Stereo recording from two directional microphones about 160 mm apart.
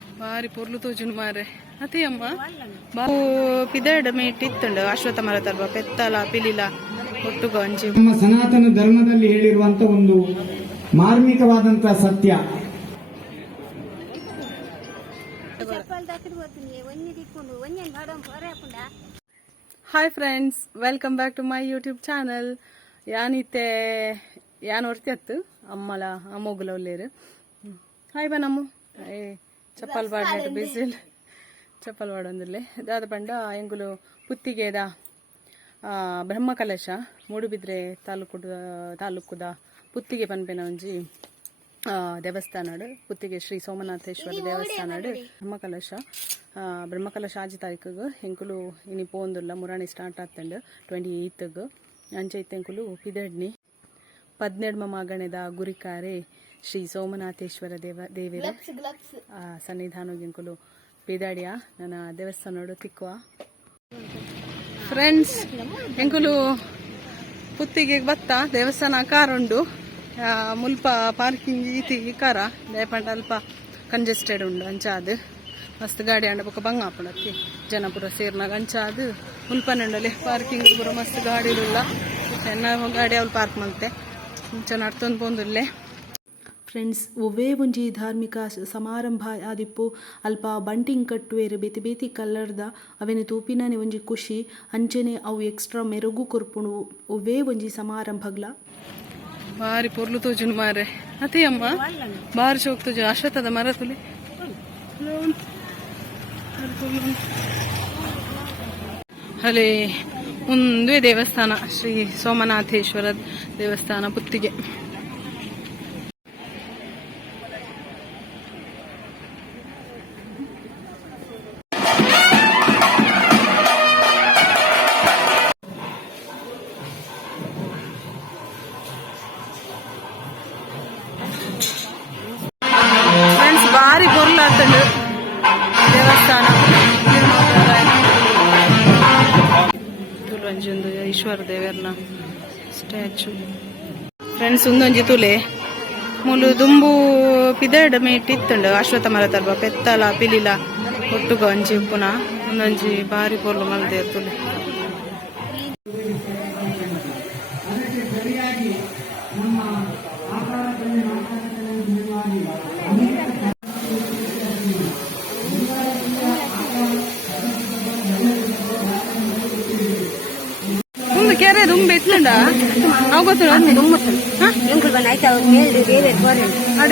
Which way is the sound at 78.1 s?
30° right (ahead or behind).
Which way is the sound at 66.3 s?
25° right (ahead or behind).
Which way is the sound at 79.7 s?
Centre (ahead or behind).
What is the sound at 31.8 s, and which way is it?
Speech, 15° right (ahead or behind).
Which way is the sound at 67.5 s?
15° right (ahead or behind).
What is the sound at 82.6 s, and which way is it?
Speech, 10° right (ahead or behind).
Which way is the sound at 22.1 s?
10° right (ahead or behind).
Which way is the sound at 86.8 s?
5° left (ahead or behind).